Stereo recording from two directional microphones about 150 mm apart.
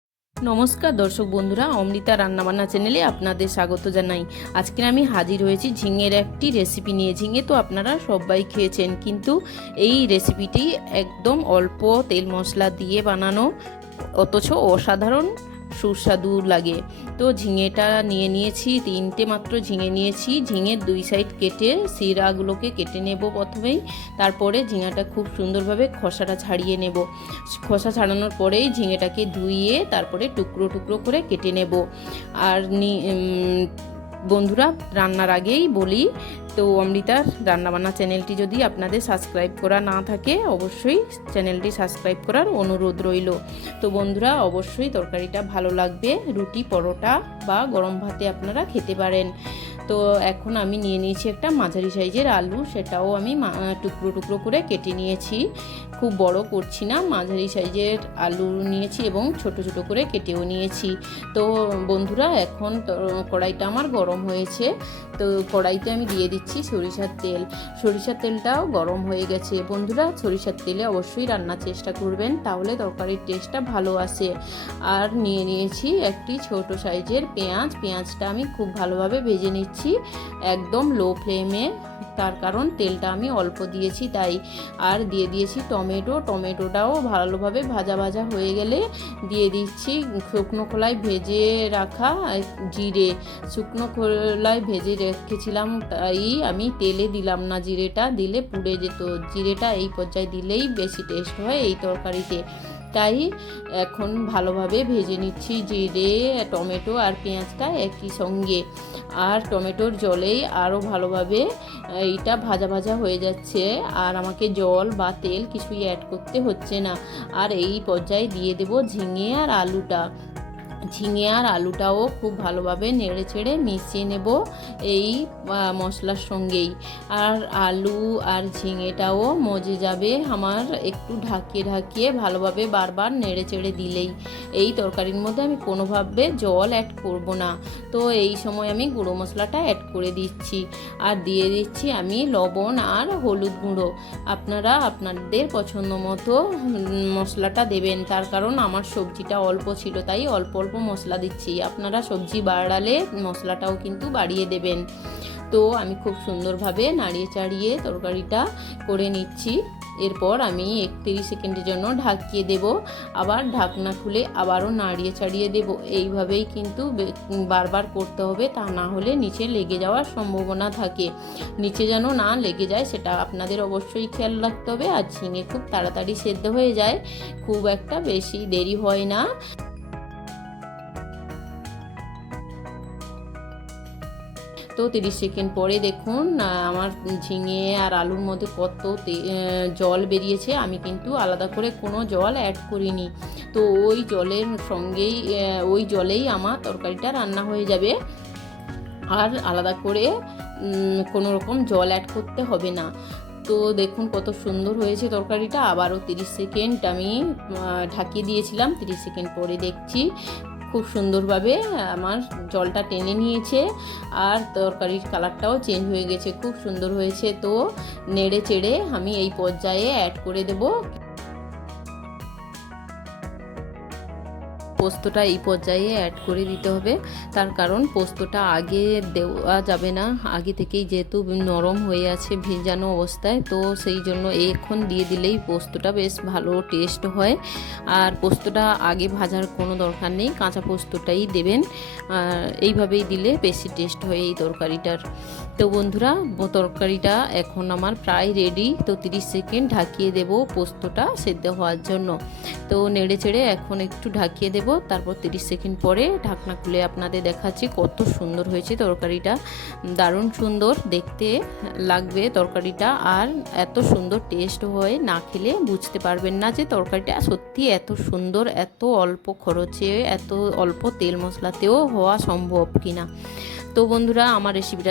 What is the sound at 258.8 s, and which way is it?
Speech, 90° left.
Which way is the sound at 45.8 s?
50° left (ahead or behind).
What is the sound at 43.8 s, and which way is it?
Speech, 45° left (ahead or behind).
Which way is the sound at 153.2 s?
40° left (ahead or behind).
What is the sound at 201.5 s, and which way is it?
Music, 30° left (ahead or behind).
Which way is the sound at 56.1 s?
45° left (ahead or behind).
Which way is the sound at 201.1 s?
45° left (ahead or behind).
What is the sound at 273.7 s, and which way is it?
Speech, 90° left.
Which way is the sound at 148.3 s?
40° left (ahead or behind).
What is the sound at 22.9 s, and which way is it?
Speech, 50° left (ahead or behind).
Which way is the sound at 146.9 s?
35° left (ahead or behind).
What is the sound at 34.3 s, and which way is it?
A woman's voice, 65° left (ahead or behind).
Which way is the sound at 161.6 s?
25° left (ahead or behind).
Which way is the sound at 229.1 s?
65° left (ahead or behind).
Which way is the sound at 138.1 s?
40° left (ahead or behind).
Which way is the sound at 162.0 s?
35° left (ahead or behind).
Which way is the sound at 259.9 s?
80° left.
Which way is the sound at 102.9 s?
35° left (ahead or behind).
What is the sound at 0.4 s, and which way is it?
Speech, 85° left.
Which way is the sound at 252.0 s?
75° left (ahead or behind).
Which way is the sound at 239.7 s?
80° left.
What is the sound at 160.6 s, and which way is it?
A woman's voice, 35° left (ahead or behind).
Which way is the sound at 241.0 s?
80° left.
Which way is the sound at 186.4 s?
35° left (ahead or behind).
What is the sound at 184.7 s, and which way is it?
Music, 35° left (ahead or behind).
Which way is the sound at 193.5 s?
Centre (ahead or behind).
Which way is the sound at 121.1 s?
40° left (ahead or behind).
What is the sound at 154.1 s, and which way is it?
Speech, 40° left (ahead or behind).